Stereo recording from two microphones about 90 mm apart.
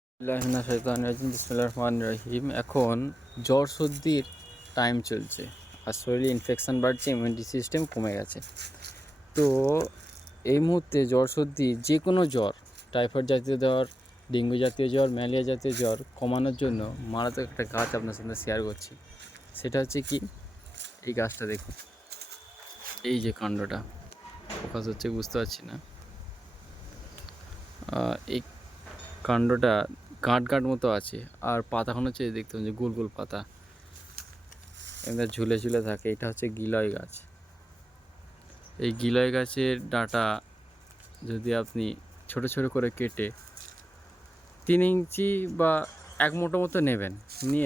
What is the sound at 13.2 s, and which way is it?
Speech, 55° left (ahead or behind).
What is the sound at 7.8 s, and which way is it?
Speech, 50° left (ahead or behind).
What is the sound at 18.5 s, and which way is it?
Speech, 45° left (ahead or behind).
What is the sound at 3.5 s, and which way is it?
Speech, 40° left (ahead or behind).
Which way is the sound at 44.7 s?
20° left (ahead or behind).